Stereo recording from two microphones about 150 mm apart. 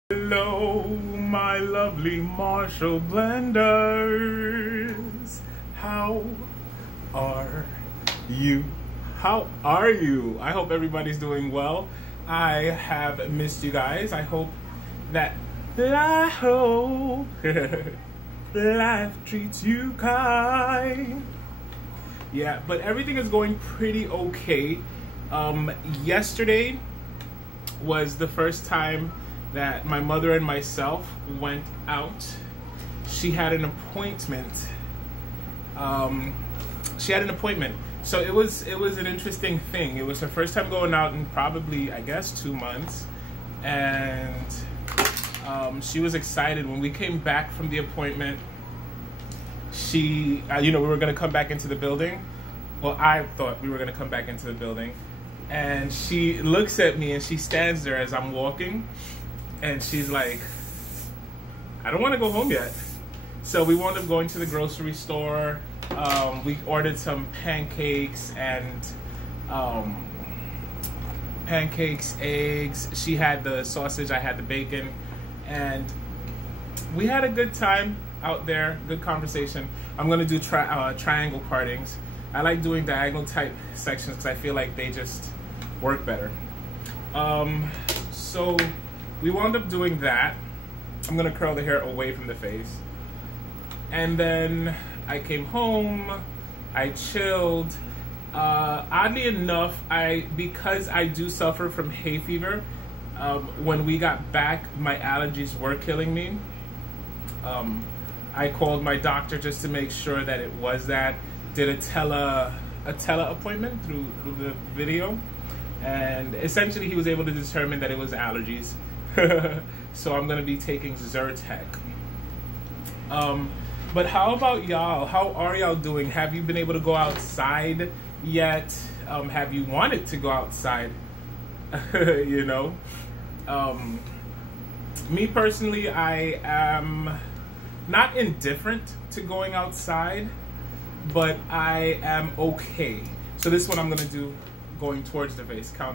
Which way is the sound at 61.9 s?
10° left (ahead or behind).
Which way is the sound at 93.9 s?
15° left (ahead or behind).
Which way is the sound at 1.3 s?
10° left (ahead or behind).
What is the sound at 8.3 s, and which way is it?
Speech, 20° left (ahead or behind).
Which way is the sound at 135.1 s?
10° left (ahead or behind).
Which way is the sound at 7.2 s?
15° left (ahead or behind).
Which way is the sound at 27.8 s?
5° left (ahead or behind).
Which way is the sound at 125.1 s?
15° left (ahead or behind).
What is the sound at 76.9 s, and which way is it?
Speech, 10° left (ahead or behind).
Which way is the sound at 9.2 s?
10° left (ahead or behind).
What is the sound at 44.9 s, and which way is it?
Typewriter, 10° right (ahead or behind).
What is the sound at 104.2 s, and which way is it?
Speech, 10° left (ahead or behind).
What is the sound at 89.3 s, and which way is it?
Speech, 15° left (ahead or behind).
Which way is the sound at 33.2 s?
10° left (ahead or behind).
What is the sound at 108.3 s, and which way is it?
Speech, 10° left (ahead or behind).